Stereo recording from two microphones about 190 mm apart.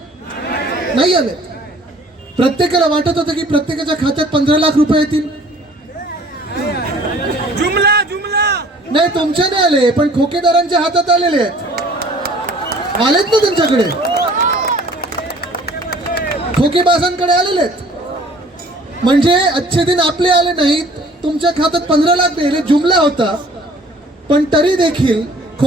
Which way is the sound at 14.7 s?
50° left (ahead or behind).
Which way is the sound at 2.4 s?
25° right (ahead or behind).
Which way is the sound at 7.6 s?
60° right (ahead or behind).